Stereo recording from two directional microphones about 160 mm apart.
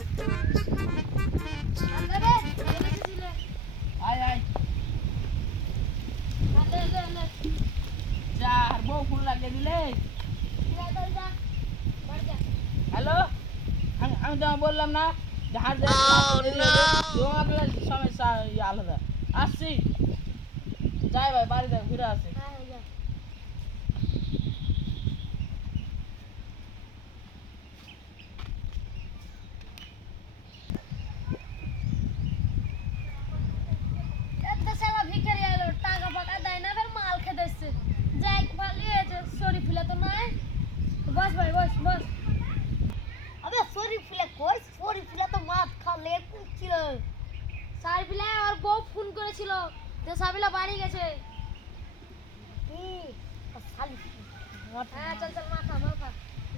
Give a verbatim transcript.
আমি তো বললাম না ঝাড় সমস্যা আলাদা আসছি যাই ভাই বাড়িতে ঘুরে আসি টাকা ফাঁকা দেয় না মাল খেতে এসছে যাই ভালো হয়েছে শরীর ফুলে তো নাই বস ভাই বস বস अबे सॉरी फिला कोई सॉरी फिला तो मात खा ले कुछ सारी फिला और बो फोन করেছিল যে সাবিলা বাড়ি গেছে কি সালি হ্যাঁ চল চল মাথা মাথা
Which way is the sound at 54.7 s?
20° left (ahead or behind).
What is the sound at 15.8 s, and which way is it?
Male singing, centre (ahead or behind).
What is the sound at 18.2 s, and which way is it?
Speech, 10° left (ahead or behind).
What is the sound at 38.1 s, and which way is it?
Vehicle, 40° left (ahead or behind).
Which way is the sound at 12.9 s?
10° left (ahead or behind).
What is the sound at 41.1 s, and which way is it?
Speech, 35° left (ahead or behind).